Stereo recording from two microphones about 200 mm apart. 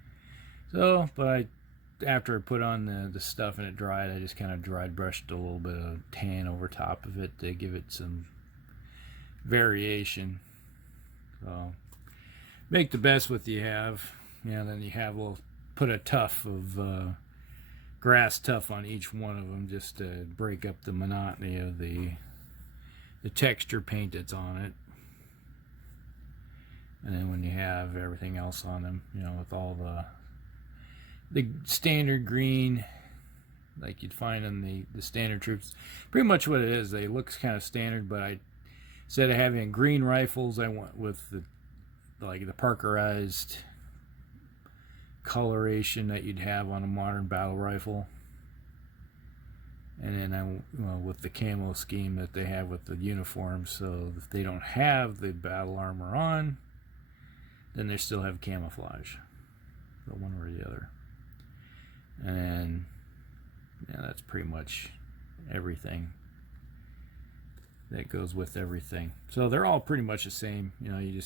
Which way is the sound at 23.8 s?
65° right (ahead or behind).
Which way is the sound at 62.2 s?
55° right (ahead or behind).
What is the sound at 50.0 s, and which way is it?
Speech, 50° right (ahead or behind).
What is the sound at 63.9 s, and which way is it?
Speech, 55° right (ahead or behind).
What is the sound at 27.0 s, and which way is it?
Speech, 55° right (ahead or behind).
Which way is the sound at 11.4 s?
55° right (ahead or behind).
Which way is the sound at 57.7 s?
55° right (ahead or behind).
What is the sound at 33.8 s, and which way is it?
Speech, 50° right (ahead or behind).